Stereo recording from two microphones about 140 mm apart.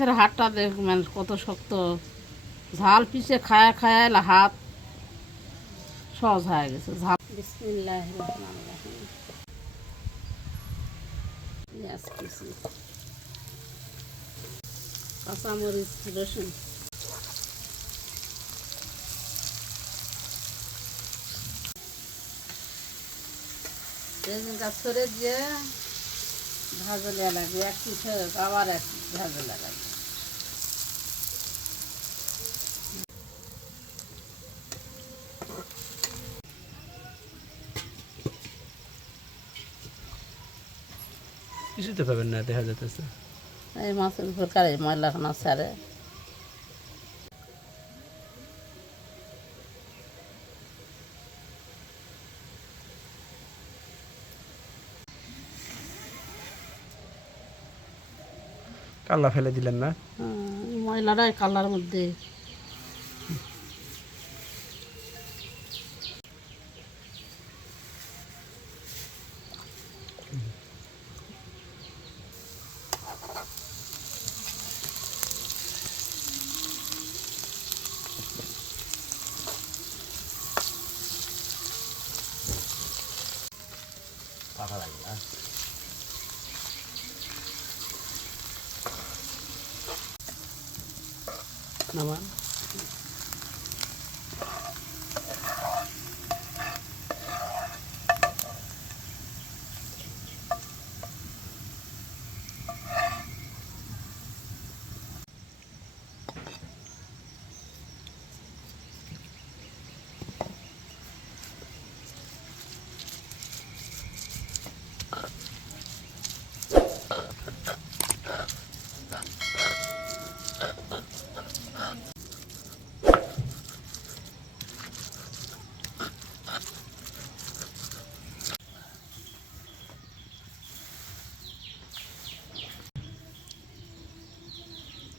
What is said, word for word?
হাতটা দেখ মানে কত শক্ত, ঝাল পিষে খায়া খায়া হাত সহজ হয়ে গেছে। ঝাল বিসমিল্লাহির রহমানির রহিম। পেঁয়াজ কুচি, কাঁচামরিচ, রসুন, ছড়ে দিয়ে ভাজা দেওয়া লাগবে, এক পিঠে আবার এক ভাজা লাগবে। কিছুতে পাবেন না, দেখা যাচ্ছে এই মাছের উপর কারে ময়লা খানা ছাড়ে। কাল্লা ফেলে দিলেন না, ময়লাটাই কাল্লার মধ্যে। পাতা লাগে না, নামান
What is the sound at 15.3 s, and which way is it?
Frying, 40° right (ahead or behind).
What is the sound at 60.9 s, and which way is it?
Speech, 30° left (ahead or behind).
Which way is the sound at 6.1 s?
Centre (ahead or behind).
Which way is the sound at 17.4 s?
30° left (ahead or behind).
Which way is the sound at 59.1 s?
5° right (ahead or behind).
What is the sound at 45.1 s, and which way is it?
Speech, 25° left (ahead or behind).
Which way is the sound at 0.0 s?
Centre (ahead or behind).